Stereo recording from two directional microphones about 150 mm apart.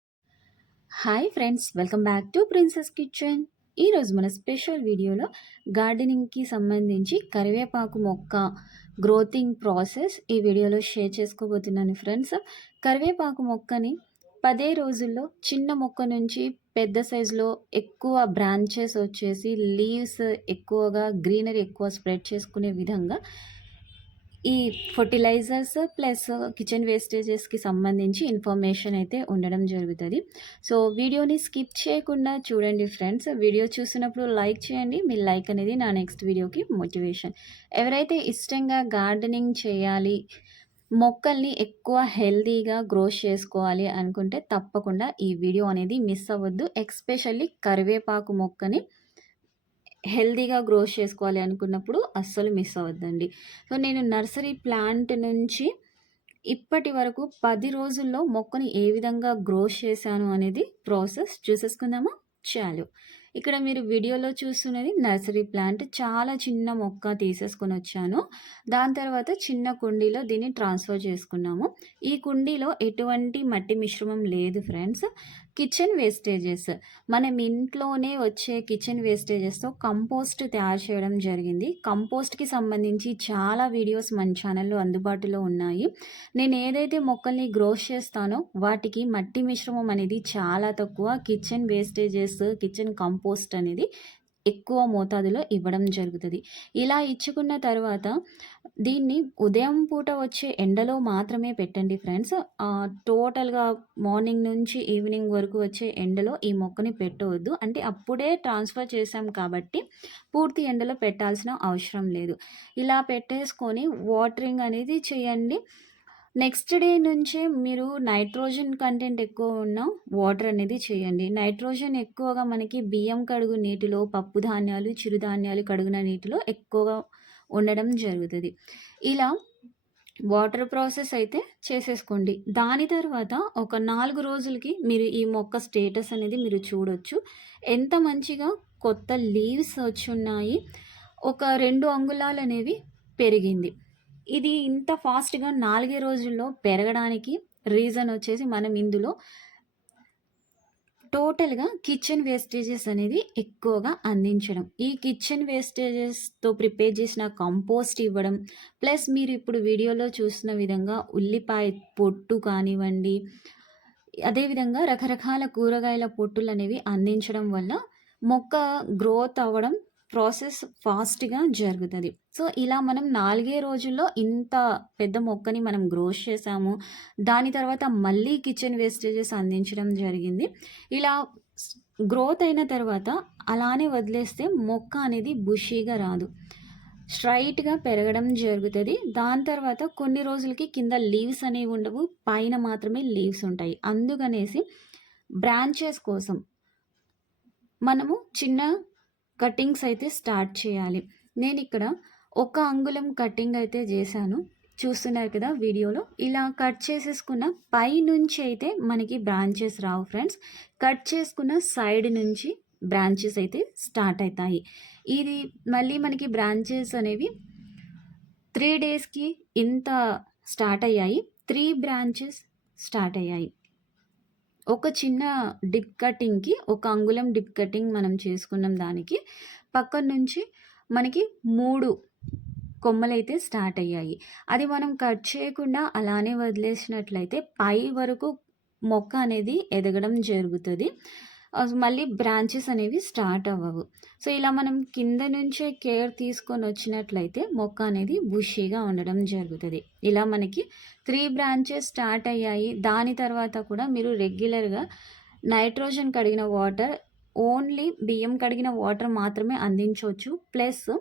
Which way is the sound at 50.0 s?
35° right (ahead or behind).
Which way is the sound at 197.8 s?
25° right (ahead or behind).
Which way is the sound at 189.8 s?
30° right (ahead or behind).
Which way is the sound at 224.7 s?
25° right (ahead or behind).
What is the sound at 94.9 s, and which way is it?
A woman's voice, 30° right (ahead or behind).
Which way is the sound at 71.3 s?
35° right (ahead or behind).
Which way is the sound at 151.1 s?
35° right (ahead or behind).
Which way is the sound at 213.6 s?
30° right (ahead or behind).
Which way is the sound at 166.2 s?
35° right (ahead or behind).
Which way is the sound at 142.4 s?
25° right (ahead or behind).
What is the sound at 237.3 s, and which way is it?
Speech, 20° right (ahead or behind).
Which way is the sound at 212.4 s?
25° right (ahead or behind).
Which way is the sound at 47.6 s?
30° right (ahead or behind).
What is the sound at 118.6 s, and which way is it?
A woman's voice, 30° right (ahead or behind).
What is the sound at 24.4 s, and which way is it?
Speech, 30° right (ahead or behind).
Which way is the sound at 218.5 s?
20° right (ahead or behind).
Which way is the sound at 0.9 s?
30° right (ahead or behind).